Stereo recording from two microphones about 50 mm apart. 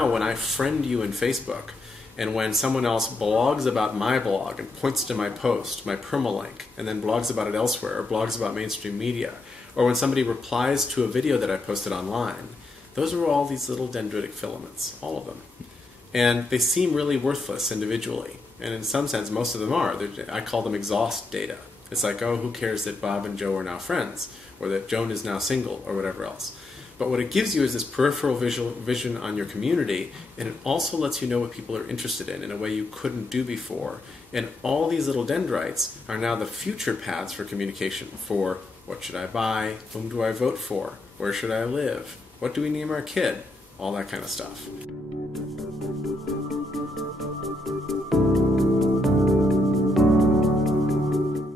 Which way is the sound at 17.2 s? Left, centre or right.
Centre.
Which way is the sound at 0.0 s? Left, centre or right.
Centre.